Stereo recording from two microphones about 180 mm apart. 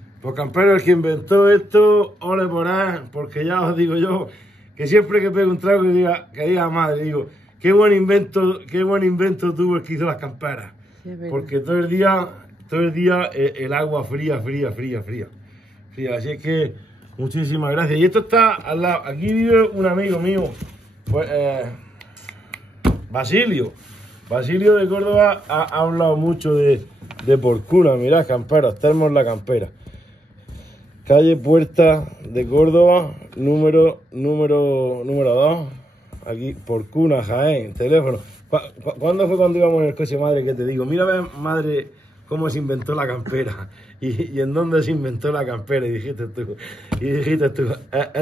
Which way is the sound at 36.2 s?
50° left (ahead or behind).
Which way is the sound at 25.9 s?
20° left (ahead or behind).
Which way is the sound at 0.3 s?
Centre (ahead or behind).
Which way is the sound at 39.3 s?
40° left (ahead or behind).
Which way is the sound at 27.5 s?
55° left (ahead or behind).